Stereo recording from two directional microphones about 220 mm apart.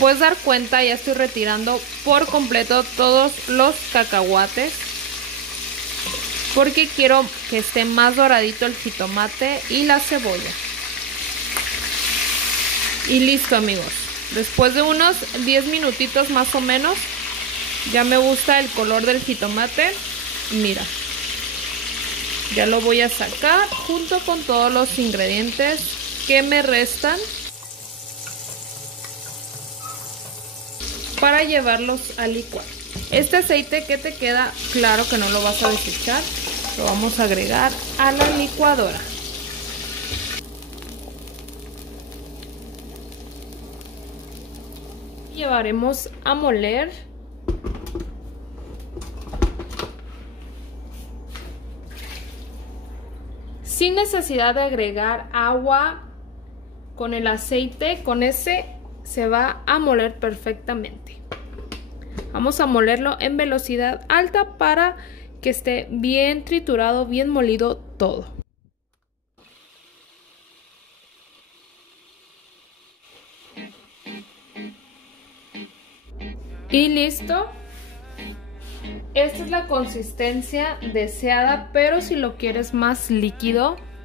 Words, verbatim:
puedes dar cuenta, ya estoy retirando por completo todos los cacahuates, porque quiero que esté más doradito el jitomate y la cebolla. Y listo, amigos. Después de unos diez minutitos más o menos, ya me gusta el color del jitomate. Mira, ya lo voy a sacar junto con todos los ingredientes que me restan para llevarlos a licuar. Este aceite que te queda, claro que no lo vas a desechar, lo vamos a agregar a la licuadora. Llevaremos a moler. Sin necesidad de agregar agua, con el aceite, con ese se va a moler perfectamente. Vamos a molerlo en velocidad alta para que esté bien triturado, bien molido todo. Y listo. Esta es la consistencia deseada, pero si lo quieres más líquido,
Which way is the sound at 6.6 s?
45° right (ahead or behind).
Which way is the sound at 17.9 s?
40° right (ahead or behind).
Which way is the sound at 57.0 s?
30° left (ahead or behind).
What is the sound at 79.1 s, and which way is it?
A woman's voice, 35° left (ahead or behind).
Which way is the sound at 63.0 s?
35° left (ahead or behind).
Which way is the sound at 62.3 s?
45° left (ahead or behind).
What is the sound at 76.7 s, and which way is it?
A woman's voice, 45° left (ahead or behind).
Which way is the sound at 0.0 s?
40° right (ahead or behind).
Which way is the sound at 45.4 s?
30° left (ahead or behind).